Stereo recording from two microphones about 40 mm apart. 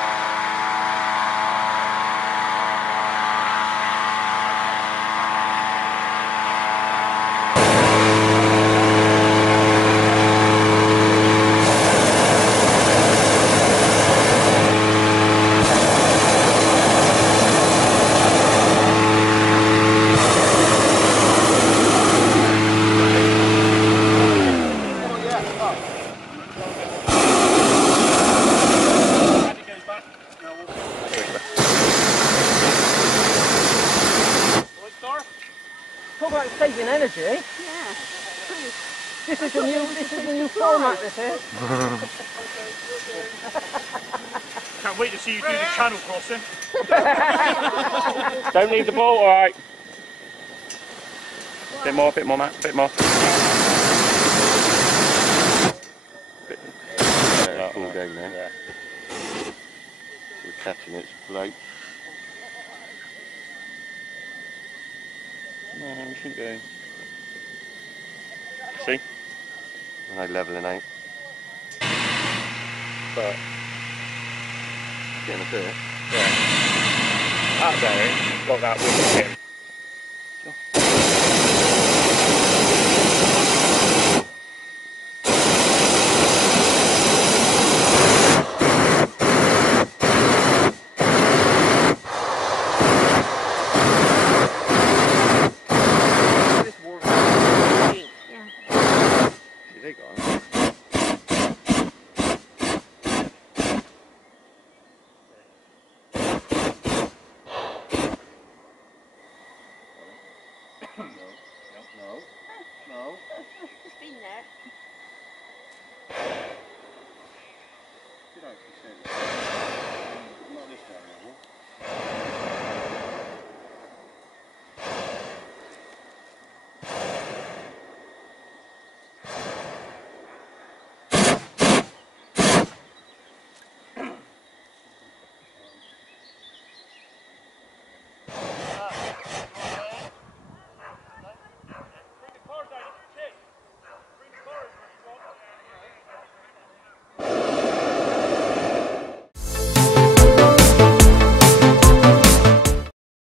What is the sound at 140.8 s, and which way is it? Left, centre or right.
Bow-wow, centre.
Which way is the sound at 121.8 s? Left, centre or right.
Centre.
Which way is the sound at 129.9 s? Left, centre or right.
Centre.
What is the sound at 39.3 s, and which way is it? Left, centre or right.
Snake, centre.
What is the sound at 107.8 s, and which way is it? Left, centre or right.
Gasp, centre.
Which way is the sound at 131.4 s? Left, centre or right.
Centre.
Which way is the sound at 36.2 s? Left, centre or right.
Centre.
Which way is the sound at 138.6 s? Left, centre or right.
Centre.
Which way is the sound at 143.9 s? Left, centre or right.
Centre.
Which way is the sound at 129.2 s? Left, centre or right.
Left.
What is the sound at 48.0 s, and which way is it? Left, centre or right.
Speech, centre.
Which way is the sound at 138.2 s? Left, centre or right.
Centre.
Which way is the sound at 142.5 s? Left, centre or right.
Centre.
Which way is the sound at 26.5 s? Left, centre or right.
Right.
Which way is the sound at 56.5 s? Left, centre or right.
Right.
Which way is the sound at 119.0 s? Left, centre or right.
Centre.